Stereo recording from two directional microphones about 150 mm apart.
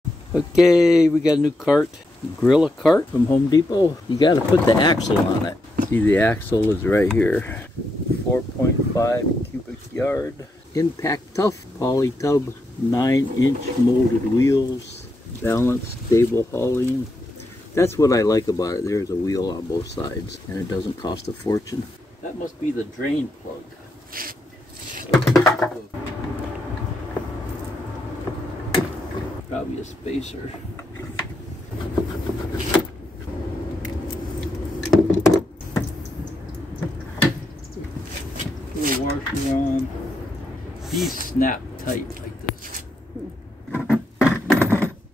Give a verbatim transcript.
Okay, we got a new cart, Gorilla cart from Home Depot. You got to put the axle on it. See, the axle is right here. four point five cubic yard. Impact Tough poly tub, nine inch molded wheels, balanced, stable hauling. That's what I like about it. There's a wheel on both sides, and it doesn't cost a fortune. That must be the drain plug. Probably a spacer. Put a washer on. These snap tight like this.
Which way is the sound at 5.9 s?
15° left (ahead or behind).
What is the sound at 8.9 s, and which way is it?
Speech, 20° left (ahead or behind).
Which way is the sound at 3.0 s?
25° left (ahead or behind).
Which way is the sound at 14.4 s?
20° left (ahead or behind).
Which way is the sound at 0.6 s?
5° right (ahead or behind).